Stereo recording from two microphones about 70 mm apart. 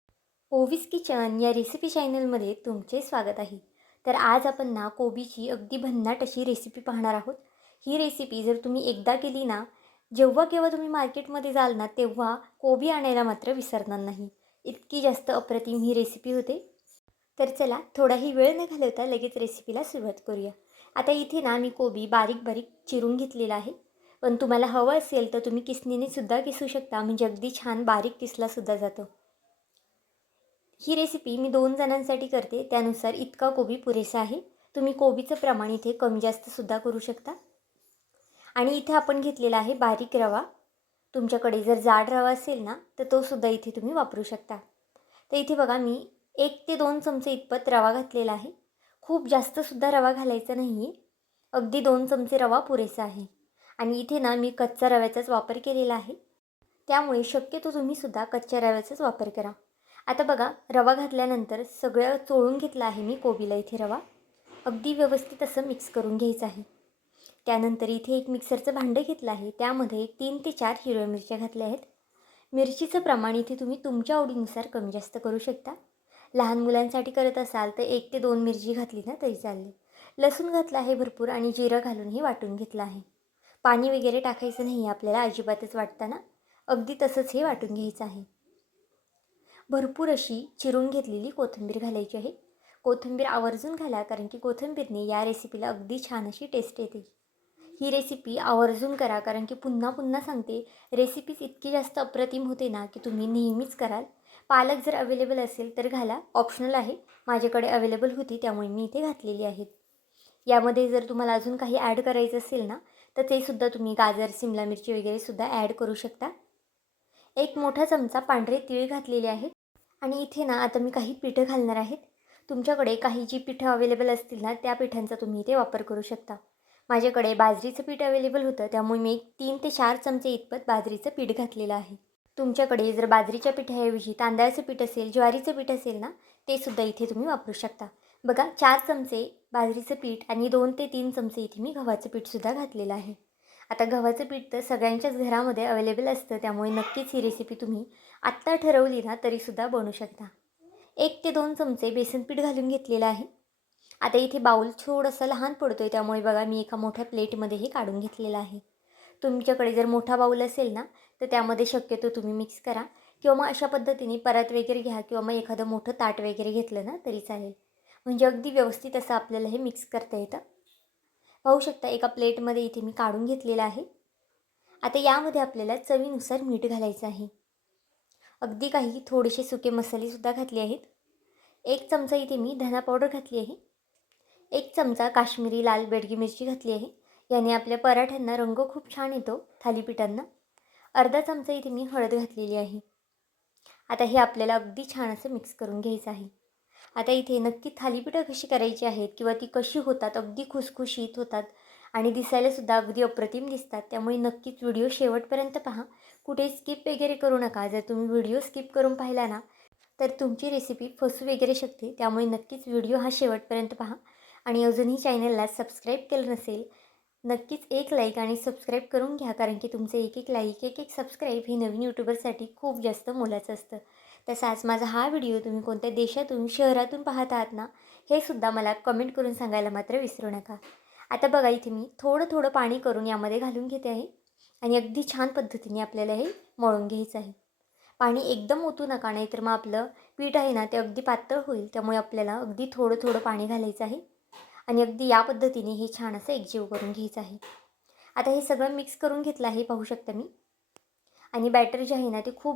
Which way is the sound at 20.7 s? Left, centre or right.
Left.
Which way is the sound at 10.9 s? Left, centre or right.
Left.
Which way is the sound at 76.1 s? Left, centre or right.
Left.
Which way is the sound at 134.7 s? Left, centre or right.
Left.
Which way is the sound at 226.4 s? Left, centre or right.
Left.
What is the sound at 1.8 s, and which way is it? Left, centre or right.
A woman's voice, left.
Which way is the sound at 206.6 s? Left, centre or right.
Left.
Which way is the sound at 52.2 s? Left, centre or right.
Left.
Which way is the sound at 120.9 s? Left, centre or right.
Left.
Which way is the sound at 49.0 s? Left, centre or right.
Centre.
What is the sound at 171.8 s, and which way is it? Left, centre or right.
A woman's voice, left.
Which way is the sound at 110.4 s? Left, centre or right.
Left.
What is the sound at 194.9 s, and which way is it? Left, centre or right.
Speech, left.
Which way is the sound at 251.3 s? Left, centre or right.
Left.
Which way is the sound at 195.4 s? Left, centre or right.
Left.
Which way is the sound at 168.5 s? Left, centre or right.
Left.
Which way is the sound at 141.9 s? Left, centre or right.
Left.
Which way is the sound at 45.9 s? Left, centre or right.
Left.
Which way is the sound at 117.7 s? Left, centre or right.
Left.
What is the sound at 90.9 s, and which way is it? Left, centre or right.
A woman's voice, left.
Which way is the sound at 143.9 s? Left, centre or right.
Left.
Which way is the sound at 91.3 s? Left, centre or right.
Left.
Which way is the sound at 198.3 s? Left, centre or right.
Left.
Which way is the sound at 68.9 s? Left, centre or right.
Left.